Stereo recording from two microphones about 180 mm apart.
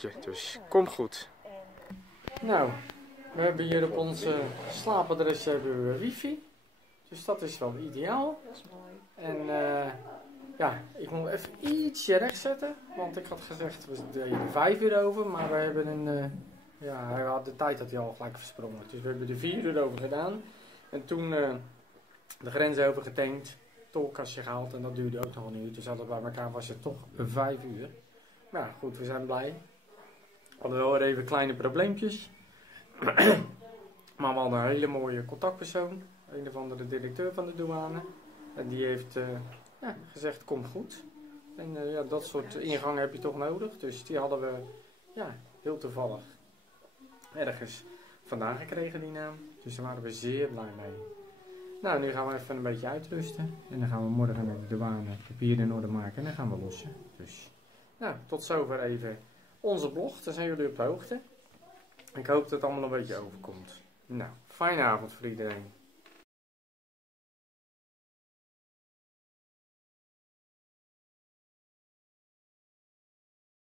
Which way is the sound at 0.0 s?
Centre (ahead or behind).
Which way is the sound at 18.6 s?
20° right (ahead or behind).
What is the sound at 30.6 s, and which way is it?
Speech, 15° right (ahead or behind).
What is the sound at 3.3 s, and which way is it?
Speech, 25° right (ahead or behind).